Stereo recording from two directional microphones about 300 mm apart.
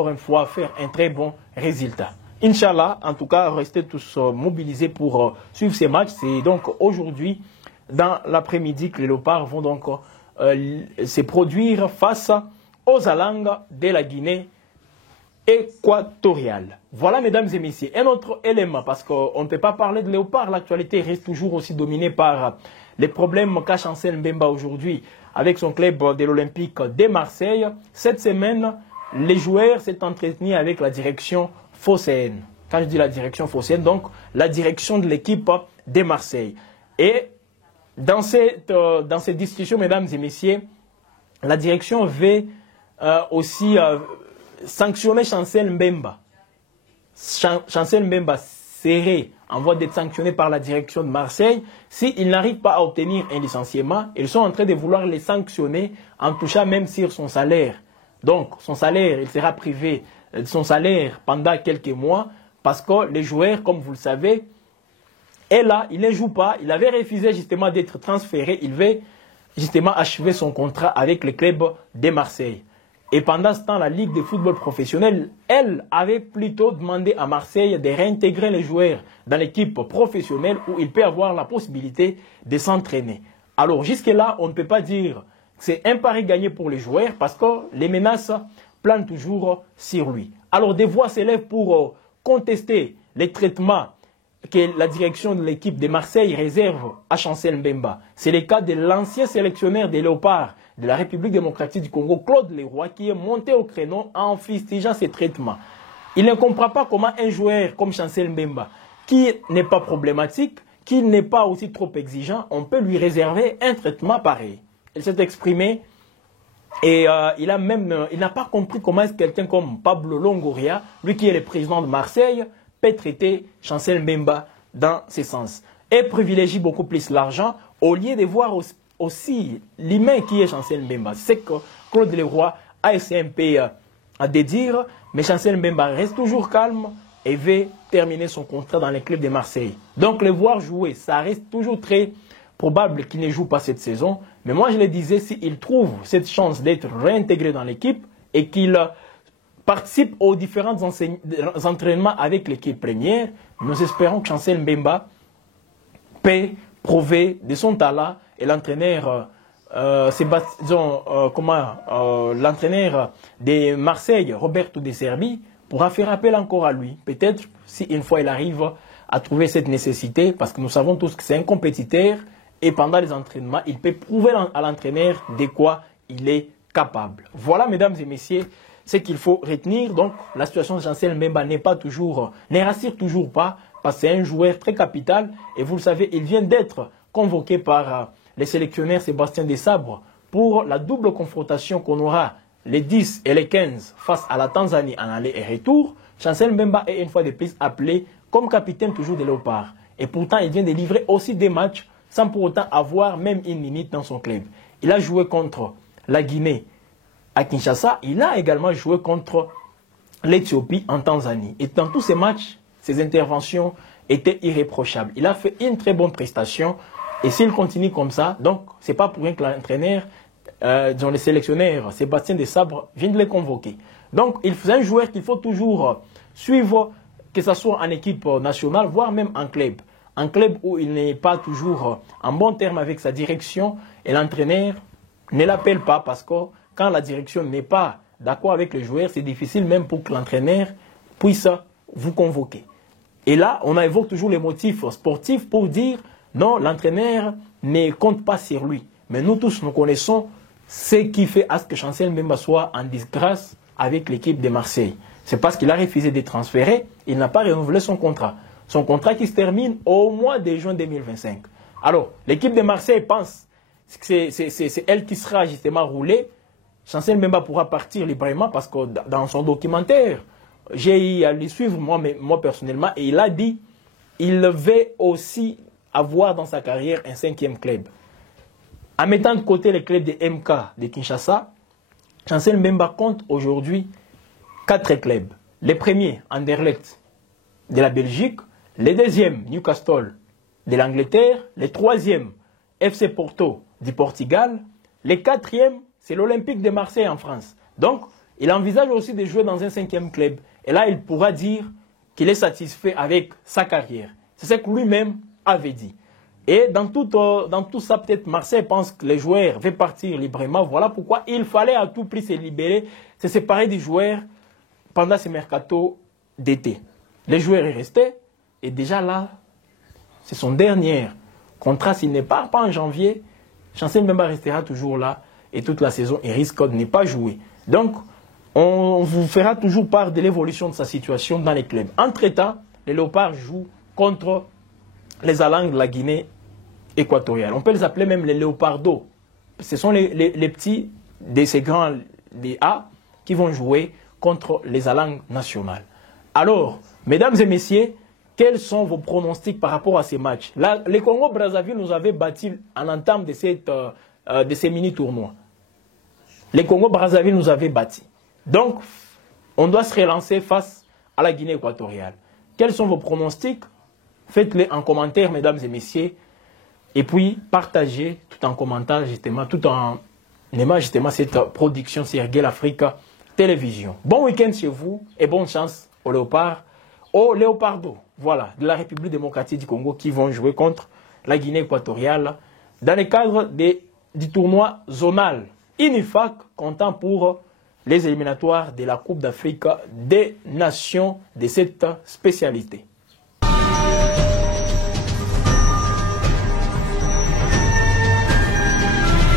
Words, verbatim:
encore une fois faire un très bon résultat. Inch'Allah, en tout cas, restez tous mobilisés pour suivre ces matchs. C'est donc aujourd'hui, dans l'après-midi, que les Léopards vont donc euh, se produire face aux Alangues de la Guinée équatoriale. Voilà, mesdames et messieurs, un autre élément, parce qu'on ne peut pas parler de Léopards. L'actualité reste toujours aussi dominée par les problèmes qu'a Chancel Mbemba aujourd'hui avec son club de l'Olympique de Marseille. Cette semaine, les joueurs s'est entretenu avec la direction phocéenne. Quand je dis la direction phocéenne, donc la direction de l'équipe de Marseille. Et dans cette, euh, dans cette discussion, mesdames et messieurs, la direction veut euh, aussi euh, sanctionner Chancel Mbemba. Ch Chancel Mbemba serait en voie d'être sanctionné par la direction de Marseille s'il n'arrive pas à obtenir un licenciement. Ils sont en train de vouloir les sanctionner en touchant même sur son salaire. Donc, son salaire, il sera privé de son salaire pendant quelques mois parce que les joueurs, comme vous le savez, est là, il ne joue pas. Il avait refusé justement d'être transféré. Il veut justement achever son contrat avec le club de Marseille. Et pendant ce temps, la Ligue de football professionnel, elle, avait plutôt demandé à Marseille de réintégrer les joueurs dans l'équipe professionnelle où il peut avoir la possibilité de s'entraîner. Alors, jusque-là, on ne peut pas dire que c'est un pari gagné pour les joueurs parce que les menaces planent toujours sur lui. Alors, des voix s'élèvent pour contester les traitements que la direction de l'équipe de Marseille réserve à Chancel Mbemba. C'est le cas de l'ancien sélectionneur des Léopards de la République démocratique du Congo, Claude Leroy, qui est monté au créneau en fustigeant ces traitements. Il ne comprend pas comment un joueur comme Chancel Mbemba, qui n'est pas problématique, qui n'est pas aussi trop exigeant, on peut lui réserver un traitement pareil. Il s'est exprimé et euh, il a même, euh, il n'a pas compris comment est-ce quelqu'un comme Pablo Longoria, lui qui est le président de Marseille, peut traiter Chancel Mbemba dans ce sens. Et privilégie beaucoup plus l'argent au lieu de voir aussi, aussi l'humain qui est Chancel Mbemba. C'est que Claude Leroy a essayé un peu à dire, mais Chancel Mbemba reste toujours calme et veut terminer son contrat dans les clubs de Marseille. Donc le voir jouer, ça reste toujours très probable qu'il ne joue pas cette saison. Mais moi je le disais, s'il trouve cette chance d'être réintégré dans l'équipe et qu'il participe aux différents entraînements avec l'équipe première, nous espérons que Chancel Mbemba peut prouver de son talent et l'entraîneur euh, Sébastien, euh, comment euh, l'entraîneur de Marseille, Roberto De Zerbi, pourra faire appel encore à lui. Peut-être si une fois il arrive à trouver cette nécessité, parce que nous savons tous que c'est un compétiteur et pendant les entraînements, il peut prouver à l'entraîneur de quoi il est capable. Voilà, mesdames et messieurs, ce qu'il faut retenir. Donc, la situation de Chancel Mbemba n'est pas toujours, ne rassure toujours pas, parce que c'est un joueur très capital. Et vous le savez, il vient d'être convoqué par euh, le sélectionneur Sébastien Desabre pour la double confrontation qu'on aura les dix et les quinze face à la Tanzanie en aller et retour. Chancel Mbemba est une fois de plus appelé comme capitaine toujours des Léopards. Et pourtant, il vient de livrer aussi des matchs sans pour autant avoir même une minute dans son club. Il a joué contre la Guinée à Kinshasa. Il a également joué contre l'Éthiopie en Tanzanie. Et dans tous ces matchs, ses interventions étaient irréprochables. Il a fait une très bonne prestation. Et s'il continue comme ça, donc c'est pas pour rien que l'entraîneur, euh, disons le sélectionneur Sébastien Desabre vient de les convoquer. Donc il c'est un joueur qu'il faut toujours suivre, que ce soit en équipe nationale, voire même en club. Un club où il n'est pas toujours en bon terme avec sa direction et l'entraîneur ne l'appelle pas parce que quand la direction n'est pas d'accord avec le joueur, c'est difficile même pour que l'entraîneur puisse vous convoquer. Et là, on évoque toujours les motifs sportifs pour dire non, l'entraîneur ne compte pas sur lui. Mais nous tous, nous connaissons ce qui fait à ce que Chancel Mbemba soit en disgrâce avec l'équipe de Marseille. C'est parce qu'il a refusé de transférer, il n'a pas renouvelé son contrat. Son contrat qui se termine au mois de juin deux mille vingt-cinq. Alors, l'équipe de Marseille pense que c'est elle qui sera justement roulée. Chancel Mbemba pourra partir librement parce que dans son documentaire, j'ai eu à le suivre moi, moi personnellement, et il a dit qu'il veut aussi avoir dans sa carrière un cinquième club. En mettant de côté le club de M K de Kinshasa, Chancel Mbemba compte aujourd'hui quatre clubs. Le premier, Anderlecht de la Belgique. Le deuxième, Newcastle de l'Angleterre. Le troisième, F C Porto du Portugal. Le quatrième, c'est l'Olympique de Marseille en France. Donc, il envisage aussi de jouer dans un cinquième club. Et là, il pourra dire qu'il est satisfait avec sa carrière. C'est ce que lui-même avait dit. Et dans tout, euh, dans tout ça, peut-être Marseille pense que les joueurs veulent partir librement. Voilà pourquoi il fallait à tout prix se libérer, se séparer des joueurs pendant ce mercato d'été. Les joueurs est resté. Et déjà là, c'est son dernier contrat. S'il ne part pas en janvier, Chancel Mbemba restera toujours là. Et toute la saison, il risque de ne pas jouer. Donc, on vous fera toujours part de l'évolution de sa situation dans les clubs. Entre-temps, les Léopards jouent contre les Alangues de la Guinée équatoriale. On peut les appeler même les Léopardos. Ce sont les, les, les petits de ces grands des A qui vont jouer contre les Alangues nationales. Alors, mesdames et messieurs, quels sont vos pronostics par rapport à ces matchs? Là, les Congo-Brazzaville nous avaient battu en entame de, cette, euh, de ces mini-tournois. Les Congo-Brazzaville nous avaient battu. Donc, on doit se relancer face à la Guinée équatoriale. Quels sont vos pronostics? Faites-les en commentaire, mesdames et messieurs. Et puis, partagez tout en commentant, justement, tout en aimant justement cette production Serguel Africa Télévision. Bon week-end chez vous et bonne chance aux Léopards, aux Léopardos, voilà, de la République démocratique du Congo qui vont jouer contre la Guinée équatoriale dans le cadre des, du tournoi zonal I N I F A C, comptant pour les éliminatoires de la Coupe d'Afrique des Nations de cette spécialité.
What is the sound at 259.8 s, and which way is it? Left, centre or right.
Speech, left.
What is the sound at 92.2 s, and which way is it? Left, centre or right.
Speech, centre.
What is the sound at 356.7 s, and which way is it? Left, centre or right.
Speech, centre.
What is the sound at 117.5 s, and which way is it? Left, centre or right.
Speech, centre.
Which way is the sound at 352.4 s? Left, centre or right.
Centre.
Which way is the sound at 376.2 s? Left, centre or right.
Centre.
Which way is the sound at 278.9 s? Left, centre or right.
Centre.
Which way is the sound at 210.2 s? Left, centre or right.
Centre.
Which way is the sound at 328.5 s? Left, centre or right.
Centre.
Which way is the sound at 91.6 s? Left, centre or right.
Left.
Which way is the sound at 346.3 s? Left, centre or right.
Centre.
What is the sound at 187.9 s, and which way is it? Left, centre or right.
Speech, centre.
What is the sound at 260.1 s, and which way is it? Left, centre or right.
A man's voice, centre.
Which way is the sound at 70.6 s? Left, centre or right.
Centre.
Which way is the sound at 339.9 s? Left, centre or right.
Centre.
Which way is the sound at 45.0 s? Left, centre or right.
Centre.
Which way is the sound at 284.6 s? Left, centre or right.
Centre.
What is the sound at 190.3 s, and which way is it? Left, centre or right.
Speech, left.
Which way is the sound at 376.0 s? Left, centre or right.
Centre.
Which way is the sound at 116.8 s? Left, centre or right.
Centre.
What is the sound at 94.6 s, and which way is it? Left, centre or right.
Speech, centre.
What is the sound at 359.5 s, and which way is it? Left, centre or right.
A man's voice, centre.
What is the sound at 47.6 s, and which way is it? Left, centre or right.
A man's voice, centre.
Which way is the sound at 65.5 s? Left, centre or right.
Centre.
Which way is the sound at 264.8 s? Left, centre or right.
Centre.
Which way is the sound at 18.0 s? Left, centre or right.
Left.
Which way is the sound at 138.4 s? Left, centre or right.
Left.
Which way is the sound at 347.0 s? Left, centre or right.
Centre.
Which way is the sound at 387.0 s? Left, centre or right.
Left.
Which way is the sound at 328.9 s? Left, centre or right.
Centre.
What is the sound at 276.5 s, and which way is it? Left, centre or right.
A man's voice, centre.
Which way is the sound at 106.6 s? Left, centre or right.
Centre.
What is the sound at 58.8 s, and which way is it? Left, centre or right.
A man's voice, centre.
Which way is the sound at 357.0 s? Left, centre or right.
Centre.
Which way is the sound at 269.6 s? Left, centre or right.
Centre.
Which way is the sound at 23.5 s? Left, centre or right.
Centre.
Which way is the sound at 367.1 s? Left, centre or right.
Centre.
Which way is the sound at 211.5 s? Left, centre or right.
Centre.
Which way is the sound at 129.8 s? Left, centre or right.
Centre.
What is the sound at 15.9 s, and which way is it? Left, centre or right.
Speech, centre.